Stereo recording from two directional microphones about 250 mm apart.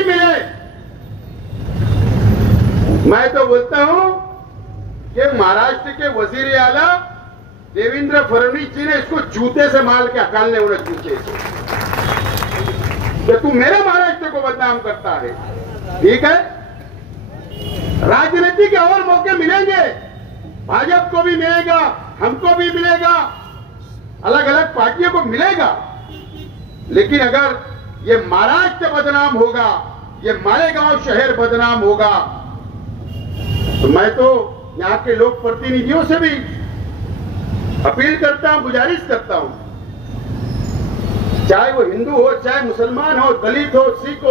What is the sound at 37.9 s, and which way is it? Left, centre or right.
A man's voice, right.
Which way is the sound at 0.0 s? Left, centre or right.
Right.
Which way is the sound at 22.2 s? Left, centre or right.
Right.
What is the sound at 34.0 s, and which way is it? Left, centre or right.
A man's voice, right.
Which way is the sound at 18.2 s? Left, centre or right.
Right.